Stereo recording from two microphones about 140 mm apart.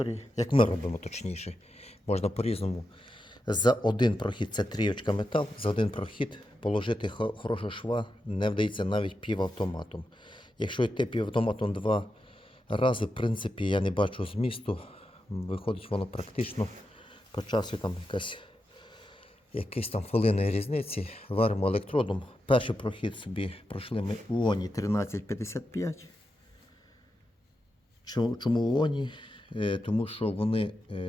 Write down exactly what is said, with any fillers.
Як ми робимо точніше. Можна по-різному. За один прохід, це трійочка метал, за один прохід положити хорошого шва не вдається навіть півавтоматом. Якщо йти півавтоматом два рази, в принципі, я не бачу змісту. Виходить воно практично по часу там якась, якісь там хвилини різниці. Варимо електродом. Перший прохід собі пройшли ми у ОНі тринадцять п'ятдесят п'ять. Чому у ОНі? Тому що вони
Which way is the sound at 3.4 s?
30° left (ahead or behind).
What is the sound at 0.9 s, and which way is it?
Speech, 55° left (ahead or behind).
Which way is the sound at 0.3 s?
35° left (ahead or behind).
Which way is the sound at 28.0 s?
30° left (ahead or behind).